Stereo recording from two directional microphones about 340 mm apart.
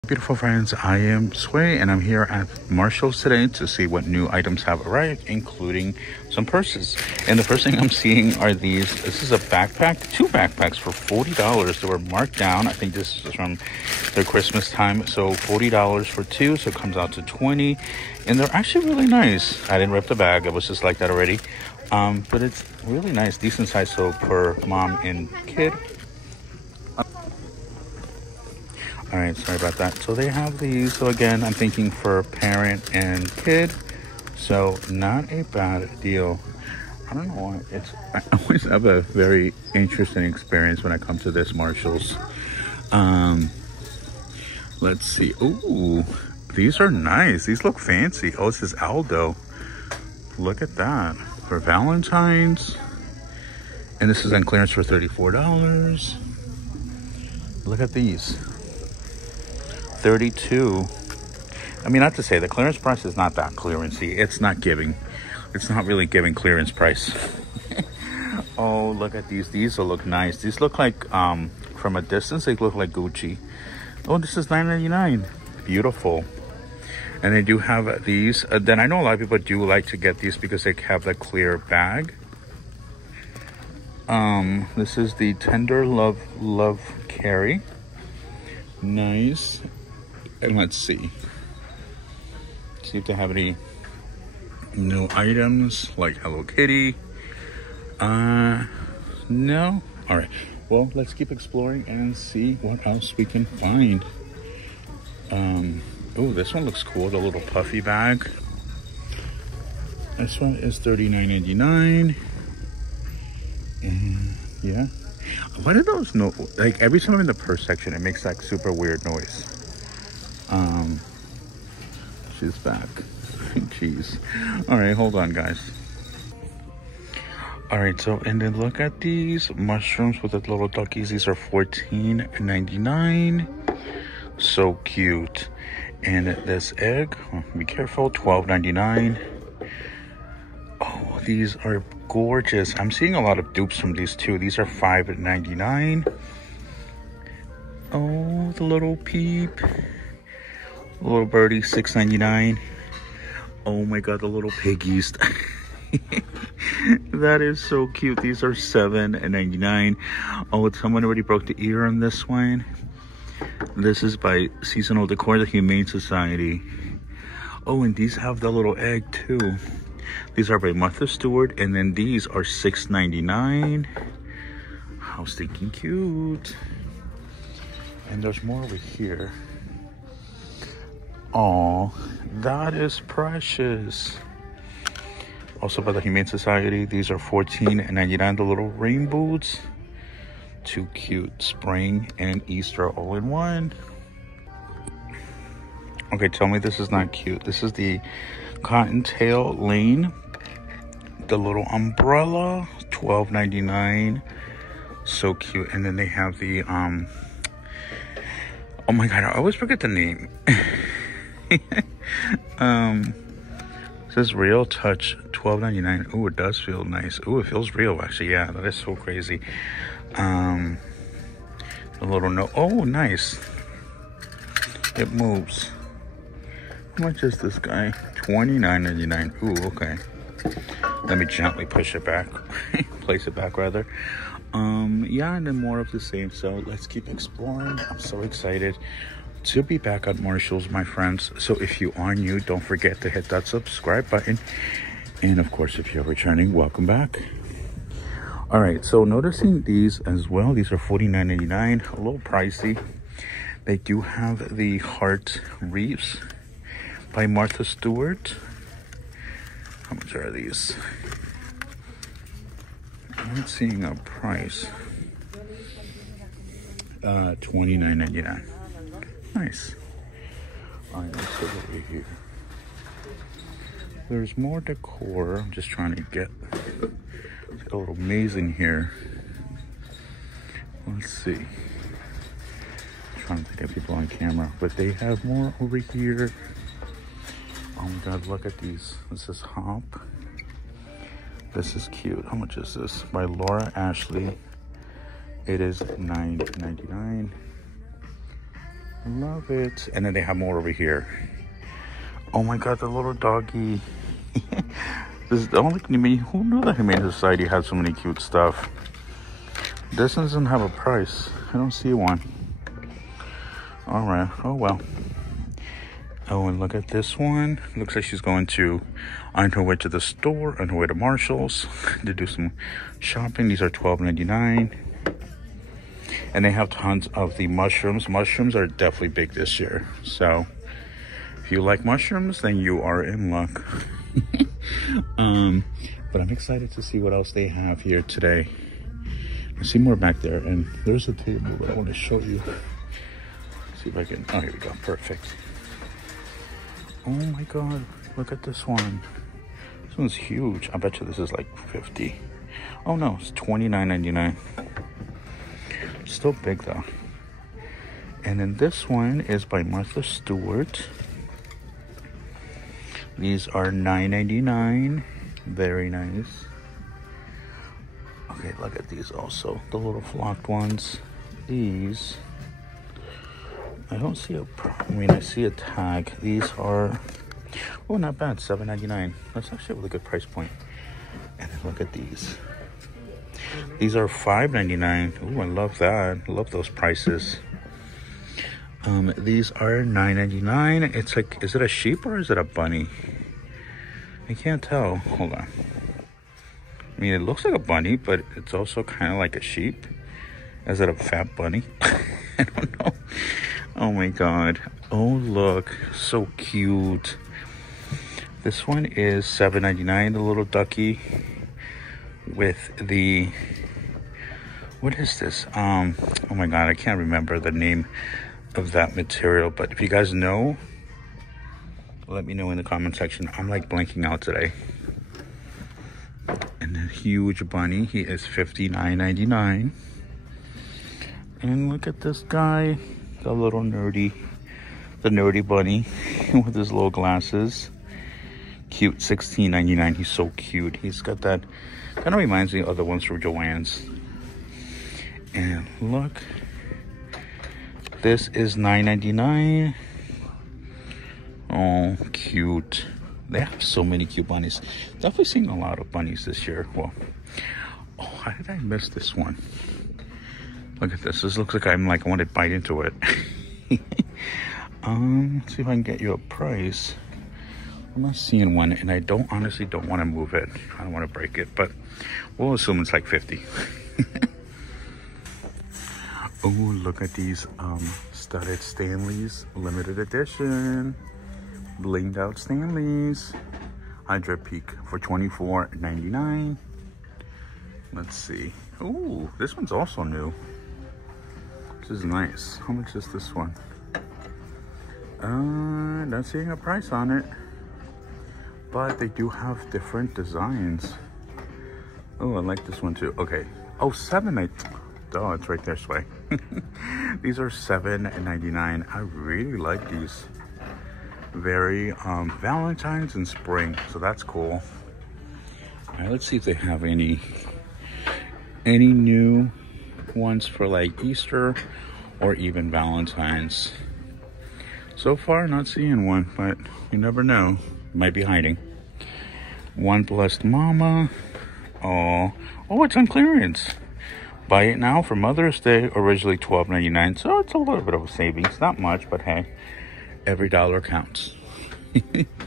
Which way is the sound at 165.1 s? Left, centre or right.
Centre.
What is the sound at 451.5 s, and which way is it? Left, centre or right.
Speech, centre.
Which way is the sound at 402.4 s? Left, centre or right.
Centre.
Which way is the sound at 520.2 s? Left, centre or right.
Centre.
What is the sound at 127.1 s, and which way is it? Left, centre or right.
Music, centre.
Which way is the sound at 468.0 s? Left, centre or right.
Centre.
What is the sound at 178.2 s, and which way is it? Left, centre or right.
Speech, right.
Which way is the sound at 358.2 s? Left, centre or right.
Centre.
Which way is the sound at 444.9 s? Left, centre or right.
Centre.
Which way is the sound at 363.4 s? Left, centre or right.
Centre.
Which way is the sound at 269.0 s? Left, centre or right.
Centre.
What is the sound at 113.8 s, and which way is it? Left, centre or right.
Music, right.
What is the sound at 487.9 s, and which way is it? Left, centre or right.
Speech, centre.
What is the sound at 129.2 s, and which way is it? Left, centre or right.
Speech, centre.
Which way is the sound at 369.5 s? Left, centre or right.
Centre.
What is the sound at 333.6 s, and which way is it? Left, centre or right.
A man's voice, centre.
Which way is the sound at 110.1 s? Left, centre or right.
Right.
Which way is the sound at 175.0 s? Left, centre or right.
Centre.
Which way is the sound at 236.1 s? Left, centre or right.
Centre.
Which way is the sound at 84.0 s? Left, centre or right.
Centre.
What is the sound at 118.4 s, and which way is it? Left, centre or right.
Speech, centre.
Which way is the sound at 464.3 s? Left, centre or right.
Centre.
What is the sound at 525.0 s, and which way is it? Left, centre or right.
Speech, centre.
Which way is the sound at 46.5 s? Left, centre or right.
Centre.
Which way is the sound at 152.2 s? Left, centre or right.
Centre.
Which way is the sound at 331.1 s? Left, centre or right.
Centre.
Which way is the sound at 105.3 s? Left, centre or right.
Centre.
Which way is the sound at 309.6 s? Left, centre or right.
Centre.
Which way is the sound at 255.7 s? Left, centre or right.
Centre.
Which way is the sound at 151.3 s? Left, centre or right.
Centre.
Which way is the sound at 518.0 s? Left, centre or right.
Centre.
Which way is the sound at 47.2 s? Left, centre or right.
Centre.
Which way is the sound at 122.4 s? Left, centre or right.
Right.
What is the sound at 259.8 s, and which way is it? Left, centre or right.
Vehicle, centre.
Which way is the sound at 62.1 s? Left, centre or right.
Centre.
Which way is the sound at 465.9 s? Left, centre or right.
Centre.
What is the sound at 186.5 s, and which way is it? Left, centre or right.
Speech, centre.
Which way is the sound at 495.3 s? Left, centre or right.
Centre.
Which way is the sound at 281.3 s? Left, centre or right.
Centre.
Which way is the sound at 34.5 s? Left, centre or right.
Centre.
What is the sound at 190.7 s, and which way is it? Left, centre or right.
Speech, centre.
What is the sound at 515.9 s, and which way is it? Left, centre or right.
Speech, centre.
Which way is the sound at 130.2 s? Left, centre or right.
Centre.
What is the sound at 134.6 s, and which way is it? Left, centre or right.
Speech, centre.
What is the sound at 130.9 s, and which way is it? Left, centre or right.
Speech, centre.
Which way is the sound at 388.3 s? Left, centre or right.
Centre.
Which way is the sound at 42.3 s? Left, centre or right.
Centre.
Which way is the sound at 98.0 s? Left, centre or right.
Centre.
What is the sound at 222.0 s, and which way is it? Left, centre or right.
Speech, centre.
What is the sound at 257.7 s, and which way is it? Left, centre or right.
Speech, centre.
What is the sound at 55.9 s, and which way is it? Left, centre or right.
Speech, right.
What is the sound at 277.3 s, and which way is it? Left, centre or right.
Speech, centre.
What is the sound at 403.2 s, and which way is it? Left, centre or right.
Speech, centre.